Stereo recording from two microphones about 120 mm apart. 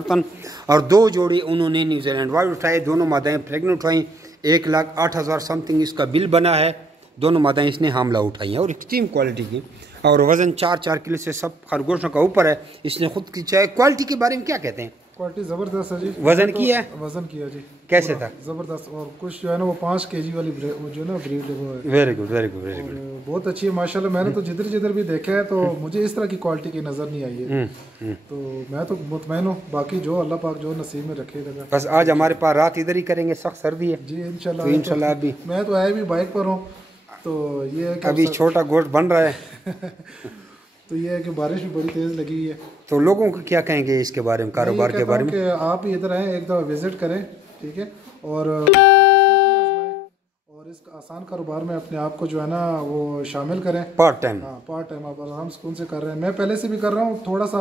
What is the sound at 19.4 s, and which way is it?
Speech, 10° right (ahead or behind).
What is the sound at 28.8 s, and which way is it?
Speech, 15° right (ahead or behind).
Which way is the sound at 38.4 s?
20° right (ahead or behind).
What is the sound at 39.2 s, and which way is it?
Speech, 5° right (ahead or behind).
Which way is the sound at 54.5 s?
5° right (ahead or behind).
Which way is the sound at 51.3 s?
5° right (ahead or behind).